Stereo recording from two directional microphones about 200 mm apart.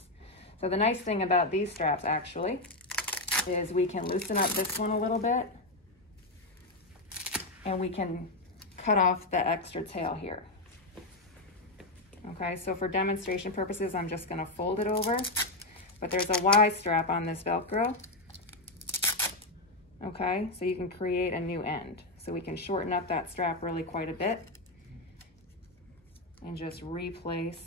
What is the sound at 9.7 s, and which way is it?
Speech, 30° left (ahead or behind).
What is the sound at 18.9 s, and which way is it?
Tearing, 10° left (ahead or behind).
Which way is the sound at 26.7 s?
55° left (ahead or behind).